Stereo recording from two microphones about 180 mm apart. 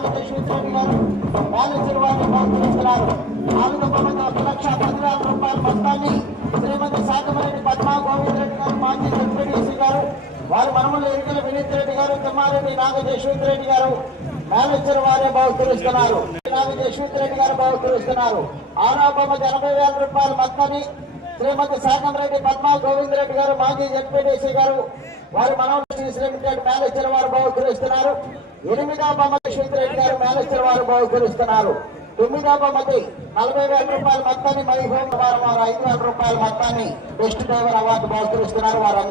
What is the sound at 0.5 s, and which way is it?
A man's voice, 30° right (ahead or behind).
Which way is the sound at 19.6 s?
30° right (ahead or behind).